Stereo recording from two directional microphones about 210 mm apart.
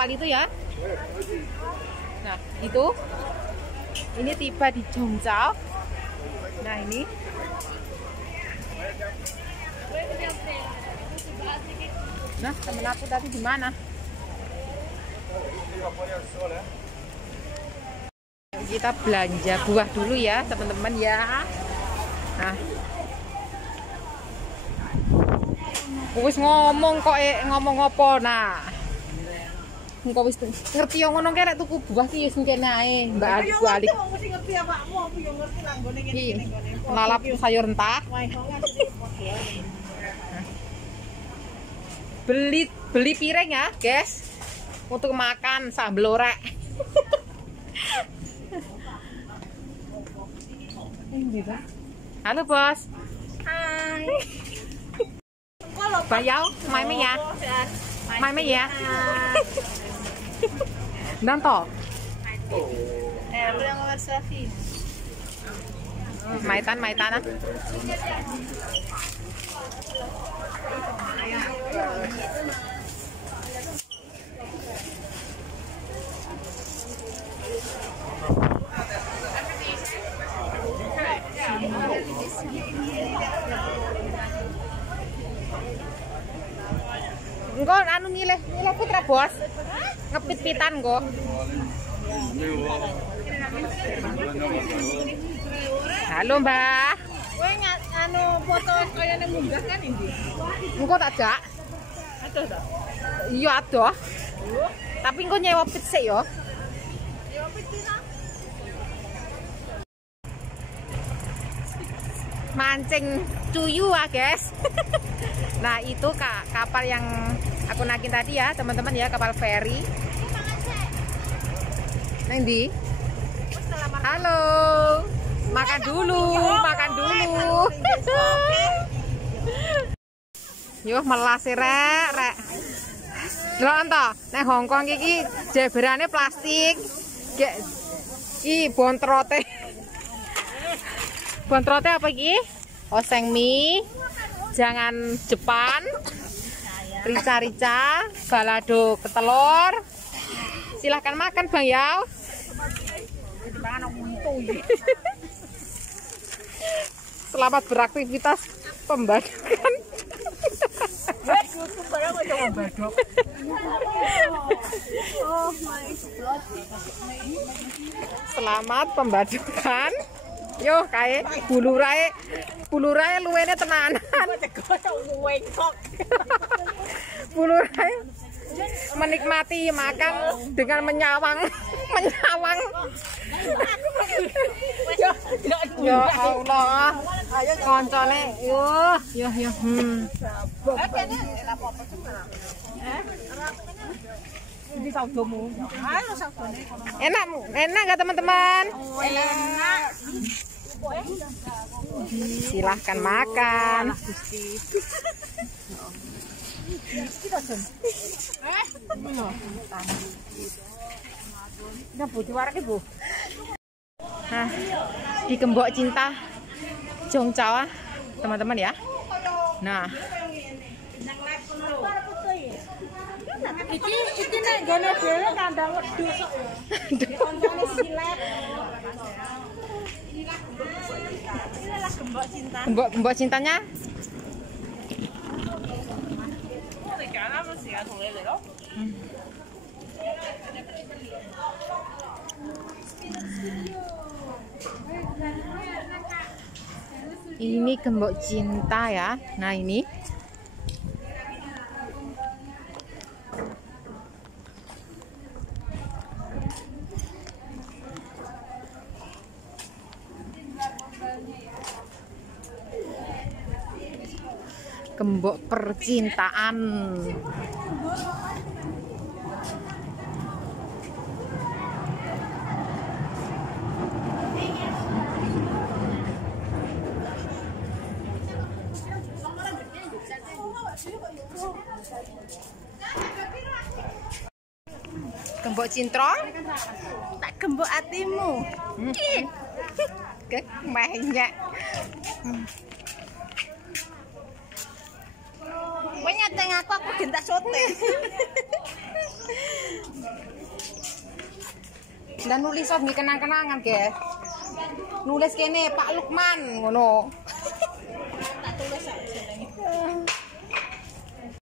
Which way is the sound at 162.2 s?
Centre (ahead or behind).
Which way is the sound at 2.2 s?
25° right (ahead or behind).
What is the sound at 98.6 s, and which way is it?
Speech, 50° left (ahead or behind).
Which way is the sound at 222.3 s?
55° left (ahead or behind).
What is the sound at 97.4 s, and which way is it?
Vehicle, 55° left (ahead or behind).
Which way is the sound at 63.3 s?
30° right (ahead or behind).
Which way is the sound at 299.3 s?
25° left (ahead or behind).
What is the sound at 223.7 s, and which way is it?
Speech, 30° left (ahead or behind).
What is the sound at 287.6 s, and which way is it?
A man's voice, centre (ahead or behind).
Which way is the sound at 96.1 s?
5° left (ahead or behind).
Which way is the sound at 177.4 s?
5° right (ahead or behind).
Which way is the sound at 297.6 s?
30° left (ahead or behind).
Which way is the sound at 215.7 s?
5° left (ahead or behind).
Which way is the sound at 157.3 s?
Centre (ahead or behind).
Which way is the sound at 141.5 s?
5° left (ahead or behind).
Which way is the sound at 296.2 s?
15° right (ahead or behind).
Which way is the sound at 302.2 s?
25° left (ahead or behind).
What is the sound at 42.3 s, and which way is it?
A woman's voice, 5° left (ahead or behind).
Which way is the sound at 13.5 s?
Centre (ahead or behind).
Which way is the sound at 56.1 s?
10° left (ahead or behind).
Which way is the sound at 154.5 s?
5° left (ahead or behind).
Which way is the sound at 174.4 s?
40° left (ahead or behind).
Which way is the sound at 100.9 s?
20° left (ahead or behind).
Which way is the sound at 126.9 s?
10° right (ahead or behind).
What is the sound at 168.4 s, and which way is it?
A woman's voice, 5° left (ahead or behind).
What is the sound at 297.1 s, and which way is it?
Speech, 10° left (ahead or behind).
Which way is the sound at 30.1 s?
25° left (ahead or behind).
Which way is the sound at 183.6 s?
40° right (ahead or behind).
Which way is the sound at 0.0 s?
25° right (ahead or behind).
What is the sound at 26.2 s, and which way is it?
Speech, 10° left (ahead or behind).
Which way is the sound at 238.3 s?
35° right (ahead or behind).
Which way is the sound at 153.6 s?
5° left (ahead or behind).